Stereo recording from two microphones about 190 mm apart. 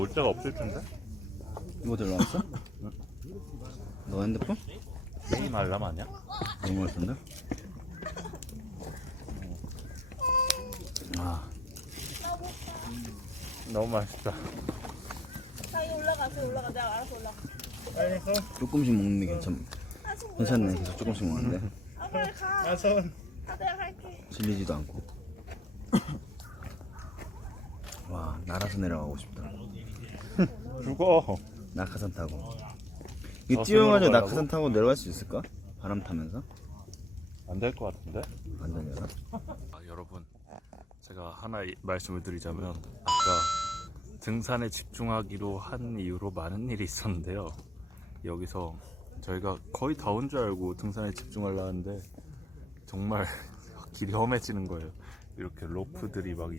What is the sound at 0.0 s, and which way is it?
Speech, 15° right (ahead or behind).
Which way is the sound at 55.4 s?
10° left (ahead or behind).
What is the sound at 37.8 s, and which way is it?
Speech, 15° right (ahead or behind).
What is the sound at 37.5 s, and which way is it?
Speech, 15° right (ahead or behind).